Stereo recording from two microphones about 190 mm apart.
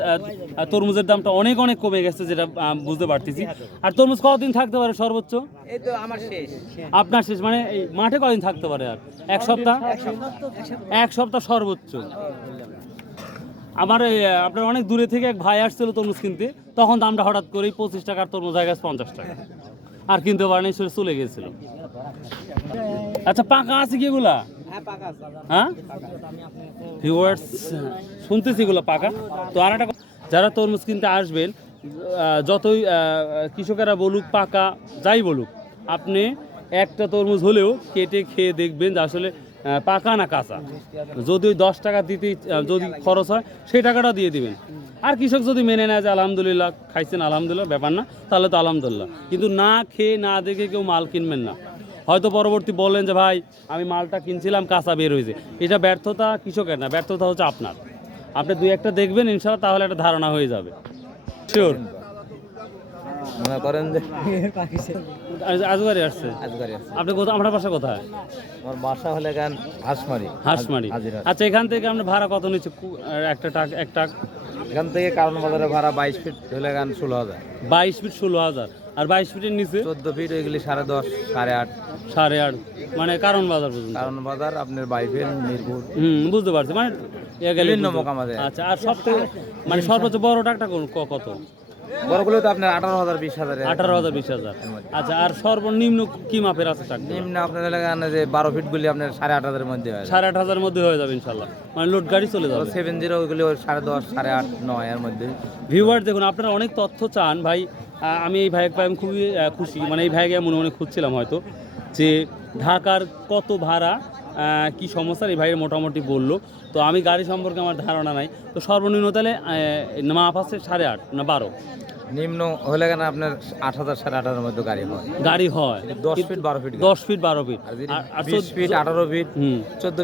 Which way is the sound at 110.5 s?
40° left (ahead or behind).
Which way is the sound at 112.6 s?
30° left (ahead or behind).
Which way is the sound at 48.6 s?
35° left (ahead or behind).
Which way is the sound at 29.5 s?
25° left (ahead or behind).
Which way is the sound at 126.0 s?
Centre (ahead or behind).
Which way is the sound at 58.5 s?
20° left (ahead or behind).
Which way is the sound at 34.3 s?
30° left (ahead or behind).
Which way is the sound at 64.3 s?
45° left (ahead or behind).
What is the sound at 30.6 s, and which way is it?
Speech, 50° left (ahead or behind).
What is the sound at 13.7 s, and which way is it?
Speech, 35° left (ahead or behind).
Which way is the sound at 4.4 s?
30° left (ahead or behind).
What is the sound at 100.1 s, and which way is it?
A man's voice, 40° left (ahead or behind).